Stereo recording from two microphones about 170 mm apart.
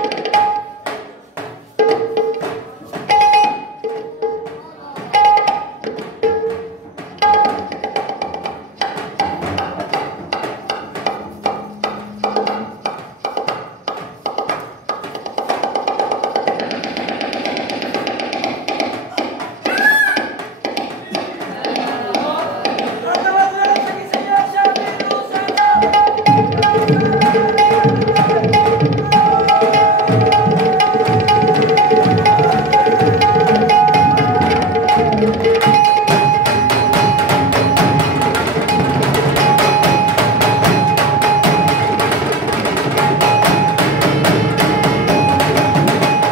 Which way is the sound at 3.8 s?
50° right (ahead or behind).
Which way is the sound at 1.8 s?
45° right (ahead or behind).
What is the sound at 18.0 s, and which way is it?
Tap, 50° right (ahead or behind).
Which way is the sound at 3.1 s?
50° right (ahead or behind).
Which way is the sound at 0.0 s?
45° right (ahead or behind).